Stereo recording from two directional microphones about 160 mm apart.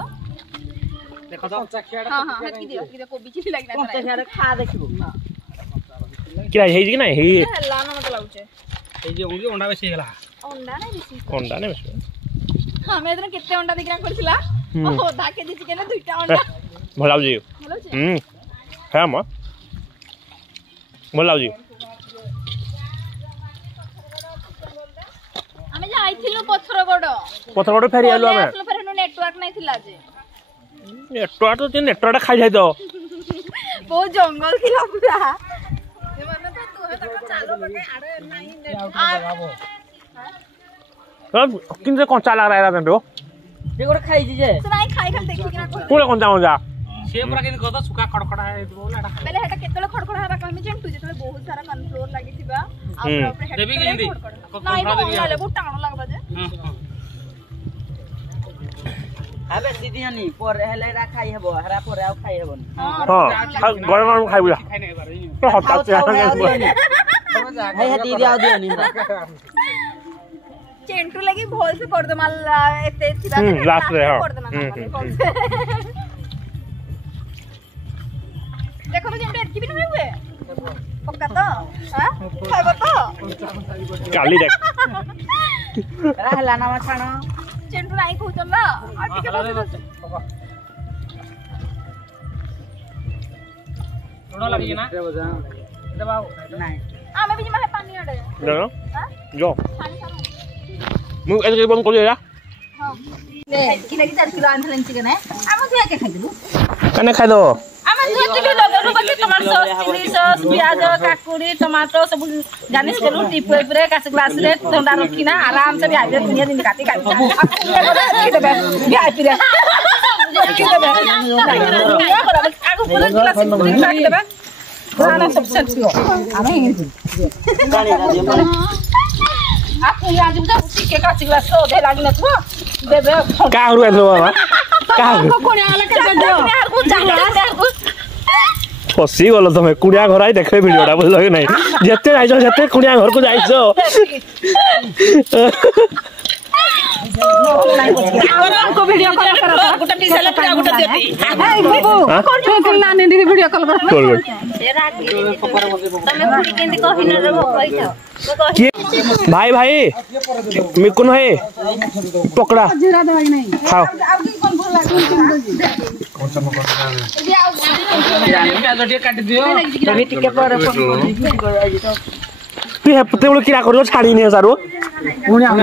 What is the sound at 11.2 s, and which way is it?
Speech, 10° left (ahead or behind).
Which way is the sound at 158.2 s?
5° left (ahead or behind).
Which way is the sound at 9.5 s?
70° left (ahead or behind).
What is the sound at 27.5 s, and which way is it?
Speech, 20° left (ahead or behind).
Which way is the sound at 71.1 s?
40° left (ahead or behind).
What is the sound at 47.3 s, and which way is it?
Speech, 60° left (ahead or behind).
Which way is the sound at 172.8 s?
10° left (ahead or behind).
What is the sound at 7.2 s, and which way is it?
Speech, 25° left (ahead or behind).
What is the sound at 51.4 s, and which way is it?
Speech, centre (ahead or behind).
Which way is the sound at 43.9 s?
50° right (ahead or behind).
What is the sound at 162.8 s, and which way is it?
Speech, 65° left (ahead or behind).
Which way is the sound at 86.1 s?
20° right (ahead or behind).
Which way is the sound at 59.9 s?
50° right (ahead or behind).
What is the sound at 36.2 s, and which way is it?
Chatter, 70° left (ahead or behind).